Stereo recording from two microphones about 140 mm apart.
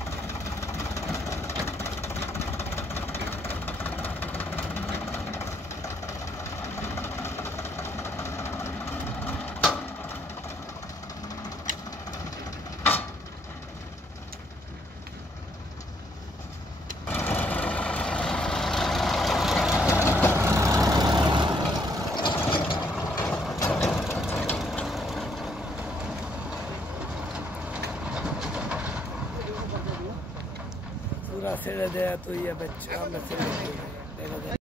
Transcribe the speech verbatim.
पूरा सिर दे तो ये बच्चा में सिर दे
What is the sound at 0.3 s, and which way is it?
Vehicle, 20° left (ahead or behind).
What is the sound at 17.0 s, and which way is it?
Vehicle, 15° left (ahead or behind).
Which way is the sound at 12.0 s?
25° left (ahead or behind).